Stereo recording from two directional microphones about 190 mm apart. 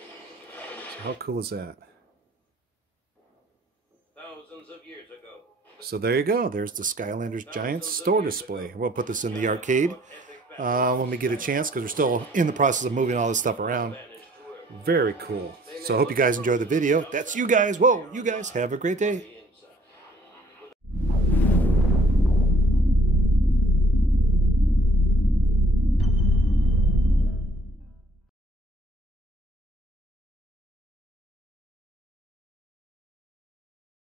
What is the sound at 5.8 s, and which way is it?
Speech, 55° right (ahead or behind).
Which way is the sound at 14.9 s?
55° right (ahead or behind).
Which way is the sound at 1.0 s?
55° right (ahead or behind).